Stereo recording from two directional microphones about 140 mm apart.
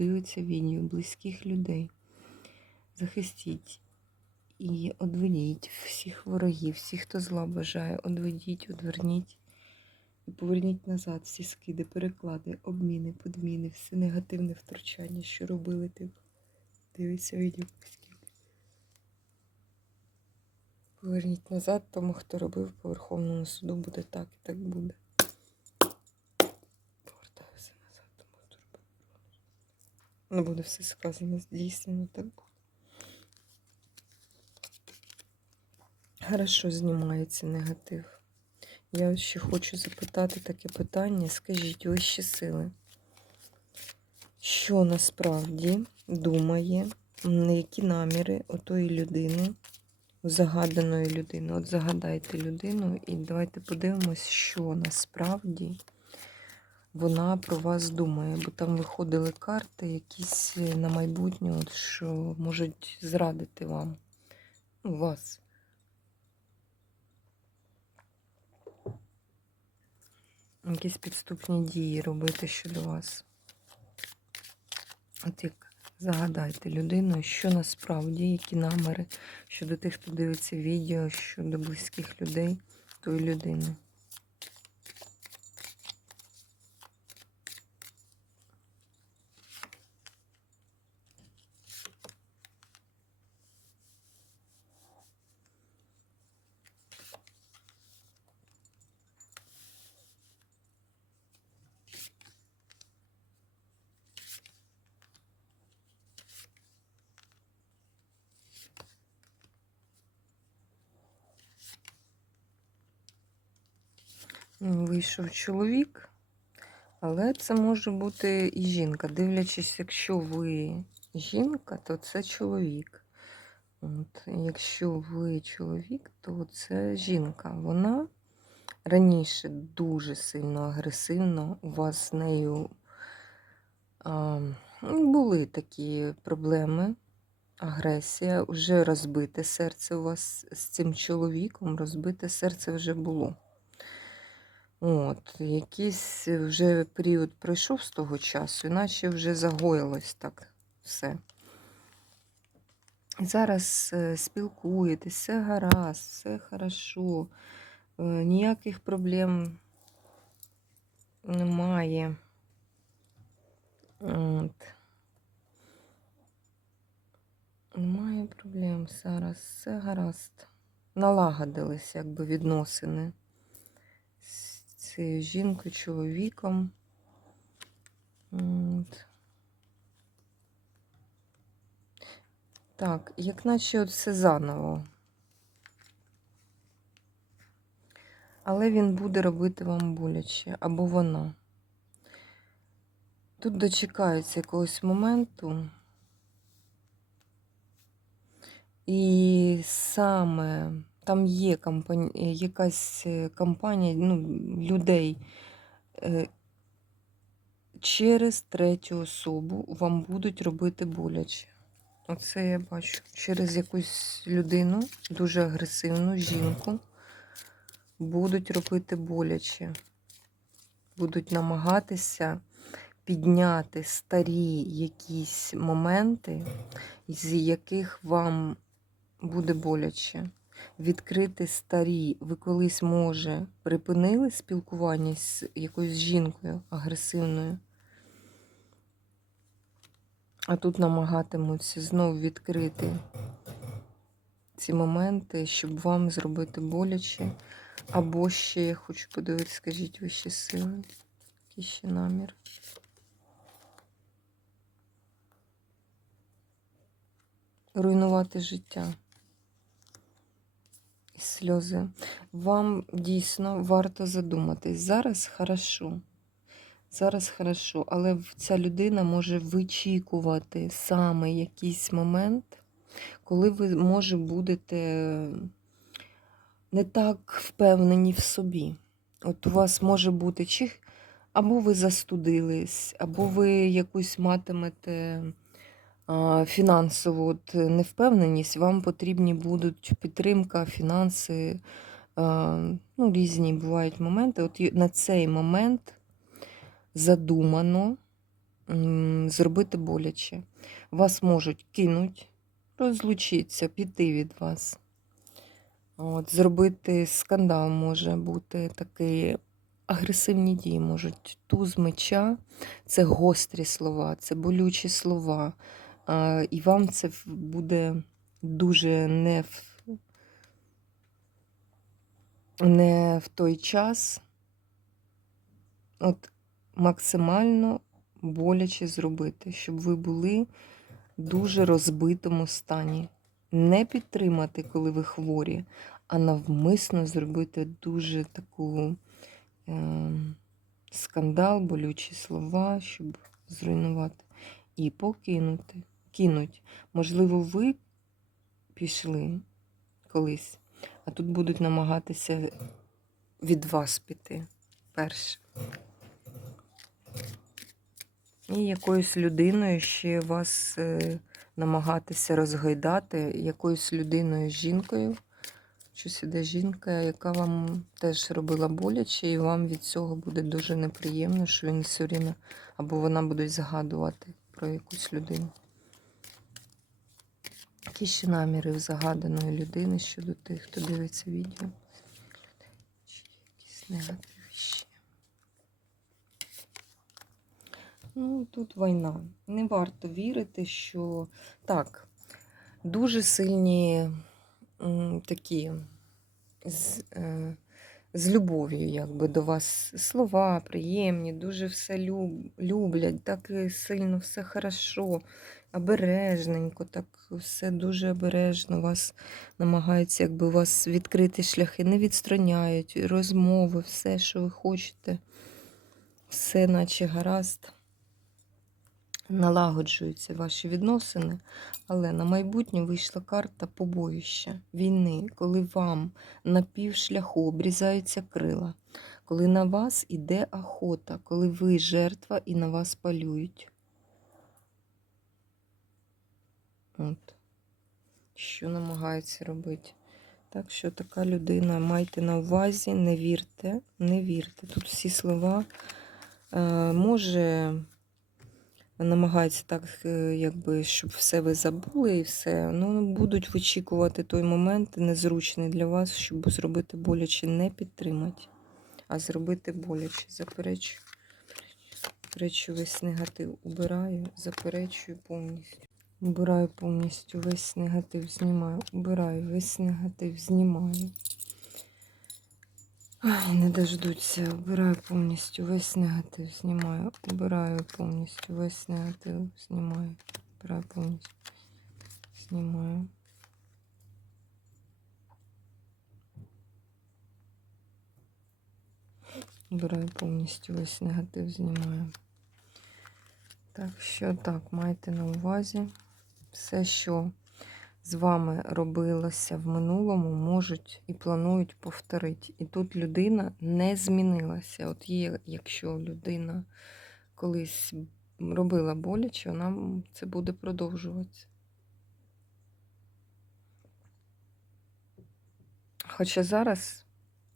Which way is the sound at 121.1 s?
35° right (ahead or behind).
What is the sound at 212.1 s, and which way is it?
Speech, 15° right (ahead or behind).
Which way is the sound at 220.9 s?
25° right (ahead or behind).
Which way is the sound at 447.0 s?
45° right (ahead or behind).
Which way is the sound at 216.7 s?
25° right (ahead or behind).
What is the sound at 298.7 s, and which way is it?
Speech, 85° right.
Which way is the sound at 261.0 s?
35° right (ahead or behind).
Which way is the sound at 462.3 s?
45° right (ahead or behind).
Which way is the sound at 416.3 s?
90° right.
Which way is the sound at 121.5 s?
25° right (ahead or behind).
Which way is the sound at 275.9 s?
80° right.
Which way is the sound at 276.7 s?
90° right.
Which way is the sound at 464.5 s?
25° right (ahead or behind).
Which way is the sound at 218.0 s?
20° right (ahead or behind).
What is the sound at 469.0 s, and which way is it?
Speech, 45° right (ahead or behind).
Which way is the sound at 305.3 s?
45° right (ahead or behind).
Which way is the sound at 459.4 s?
20° right (ahead or behind).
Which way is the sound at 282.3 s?
65° right (ahead or behind).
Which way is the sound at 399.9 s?
30° right (ahead or behind).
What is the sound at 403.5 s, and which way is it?
Speech, 10° right (ahead or behind).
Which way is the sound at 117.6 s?
25° right (ahead or behind).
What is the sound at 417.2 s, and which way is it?
Speech, 50° right (ahead or behind).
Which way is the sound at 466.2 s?
50° right (ahead or behind).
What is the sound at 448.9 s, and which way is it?
Speech, 50° right (ahead or behind).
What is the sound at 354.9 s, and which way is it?
Speech, 5° right (ahead or behind).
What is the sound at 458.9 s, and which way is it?
Speech, 30° right (ahead or behind).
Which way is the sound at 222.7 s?
20° right (ahead or behind).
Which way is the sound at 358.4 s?
15° right (ahead or behind).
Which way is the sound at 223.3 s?
25° right (ahead or behind).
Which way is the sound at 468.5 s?
30° right (ahead or behind).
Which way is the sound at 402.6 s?
35° right (ahead or behind).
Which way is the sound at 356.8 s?
15° right (ahead or behind).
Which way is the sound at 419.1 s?
45° right (ahead or behind).